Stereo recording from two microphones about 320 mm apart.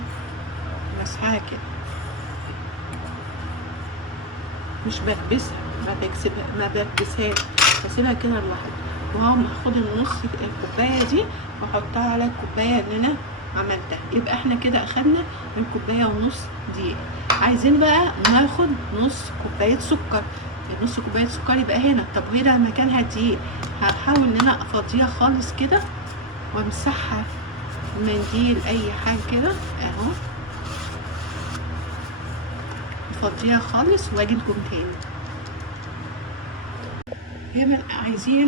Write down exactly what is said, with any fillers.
مسحها كده، مش بكبسها، ما بكسبها ما بكبسهاش، بسيبها كده لوحدها. وهقوم هاخد النص الكوبايه دي واحطها على الكوبايه اللي انا عملتها، يبقى احنا كده اخدنا الكوبايه ونص دقيق. عايزين بقى ناخد نص كوبايه سكر، نص كوبايه سكر يبقى هنا. طب هنا مكانها دقيق، هحاول ان انا افضيها خالص كده وامسحها بمنديل اي حاجه كده اهو، افضيها خالص واجي لكم تاني. هنا عايزين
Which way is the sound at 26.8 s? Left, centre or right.
Centre.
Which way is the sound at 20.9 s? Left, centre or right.
Right.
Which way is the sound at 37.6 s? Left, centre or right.
Right.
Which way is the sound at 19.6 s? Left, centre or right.
Right.